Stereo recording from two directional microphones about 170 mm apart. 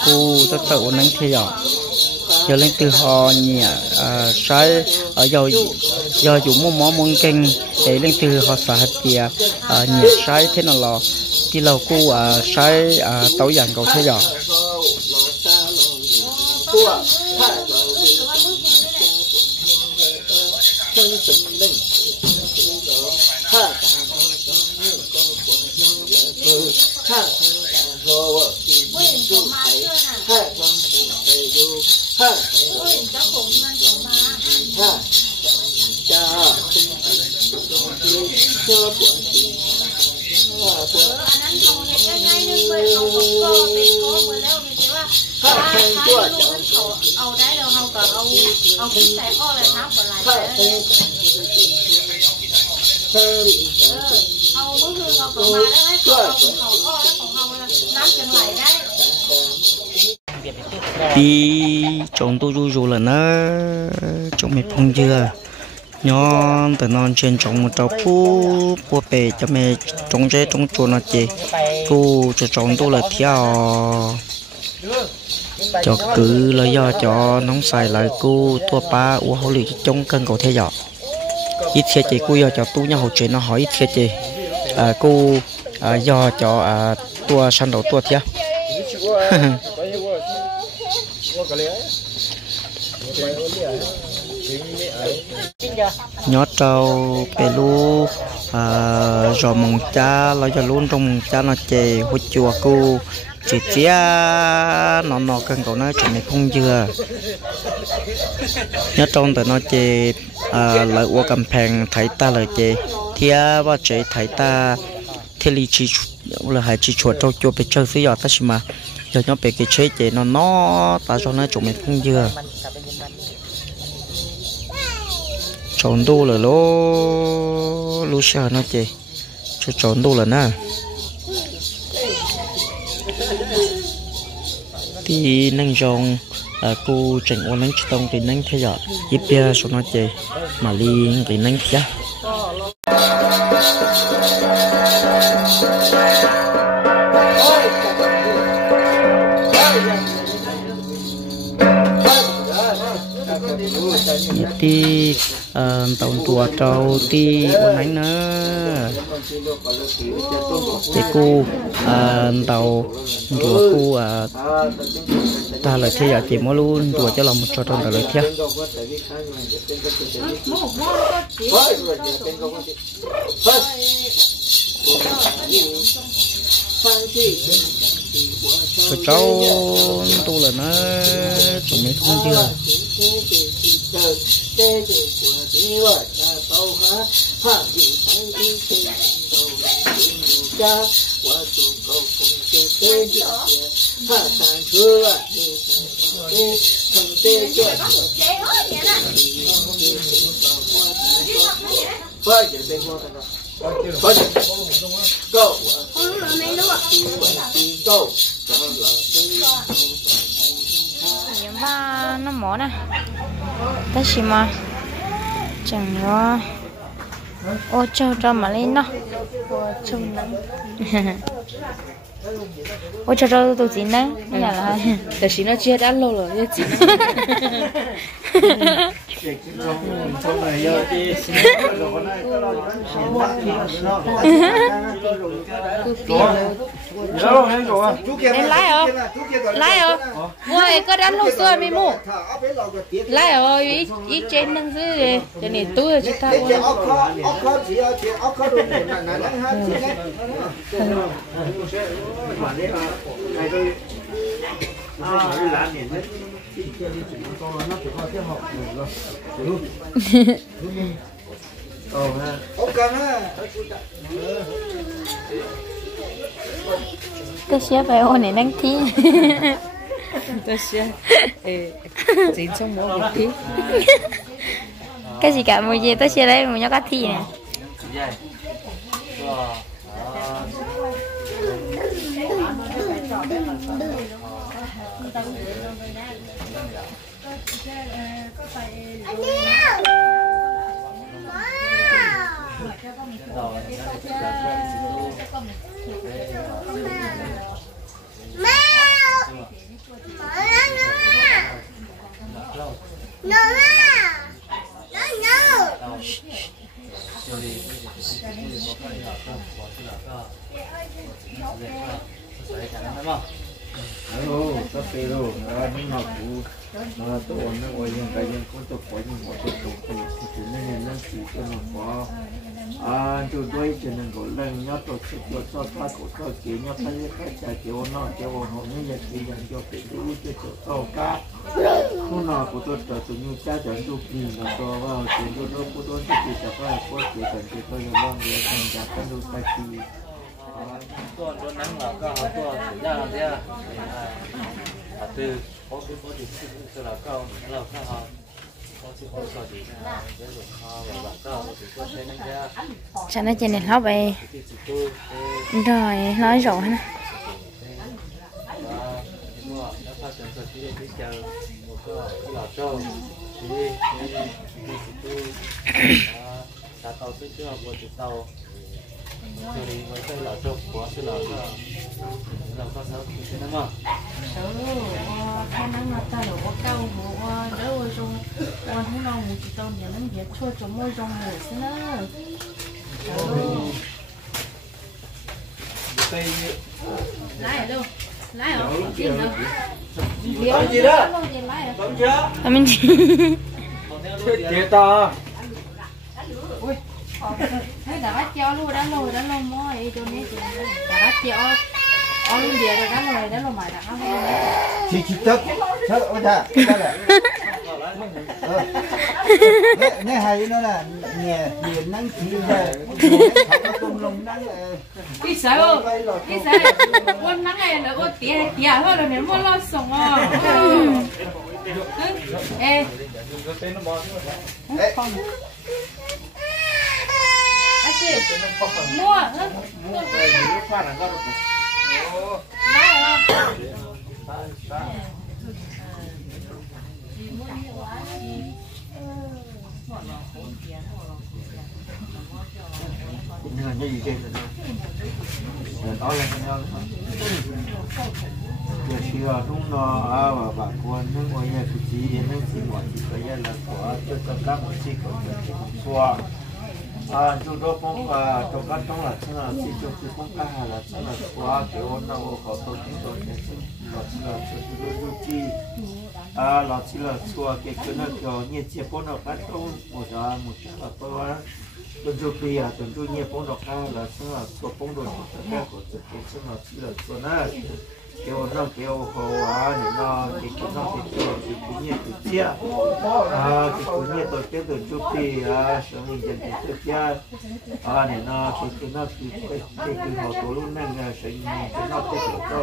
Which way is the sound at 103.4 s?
5° right (ahead or behind).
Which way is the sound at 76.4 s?
5° right (ahead or behind).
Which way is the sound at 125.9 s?
Centre (ahead or behind).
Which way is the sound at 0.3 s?
5° right (ahead or behind).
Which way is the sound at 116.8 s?
20° right (ahead or behind).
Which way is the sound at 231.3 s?
5° left (ahead or behind).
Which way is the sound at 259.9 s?
30° left (ahead or behind).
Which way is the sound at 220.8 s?
5° right (ahead or behind).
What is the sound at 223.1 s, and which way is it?
A woman's voice, centre (ahead or behind).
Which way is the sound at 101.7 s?
5° right (ahead or behind).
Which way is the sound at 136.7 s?
30° right (ahead or behind).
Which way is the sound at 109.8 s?
5° right (ahead or behind).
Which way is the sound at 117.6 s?
15° right (ahead or behind).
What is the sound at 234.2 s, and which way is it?
A woman's voice, centre (ahead or behind).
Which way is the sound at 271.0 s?
15° left (ahead or behind).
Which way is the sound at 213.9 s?
Centre (ahead or behind).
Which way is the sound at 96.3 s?
10° right (ahead or behind).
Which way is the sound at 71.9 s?
30° right (ahead or behind).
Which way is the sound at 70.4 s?
10° right (ahead or behind).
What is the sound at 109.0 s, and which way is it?
Speech, 10° right (ahead or behind).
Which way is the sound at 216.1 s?
10° right (ahead or behind).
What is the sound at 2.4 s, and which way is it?
Jingle bell, centre (ahead or behind).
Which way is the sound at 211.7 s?
10° right (ahead or behind).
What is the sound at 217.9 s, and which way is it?
A woman's voice, centre (ahead or behind).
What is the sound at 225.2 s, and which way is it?
Speech, 60° left (ahead or behind).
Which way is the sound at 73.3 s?
25° right (ahead or behind).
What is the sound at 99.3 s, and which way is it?
Speech, 5° right (ahead or behind).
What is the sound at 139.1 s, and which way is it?
Speech, 10° right (ahead or behind).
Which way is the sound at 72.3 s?
10° right (ahead or behind).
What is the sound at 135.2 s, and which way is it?
Speech, 5° right (ahead or behind).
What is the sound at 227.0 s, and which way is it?
A woman's voice, centre (ahead or behind).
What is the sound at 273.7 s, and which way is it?
A woman's voice, 20° left (ahead or behind).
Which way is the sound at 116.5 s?
30° right (ahead or behind).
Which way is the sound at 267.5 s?
30° left (ahead or behind).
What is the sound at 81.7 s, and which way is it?
Speech, 5° right (ahead or behind).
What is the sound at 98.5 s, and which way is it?
Speech, 15° right (ahead or behind).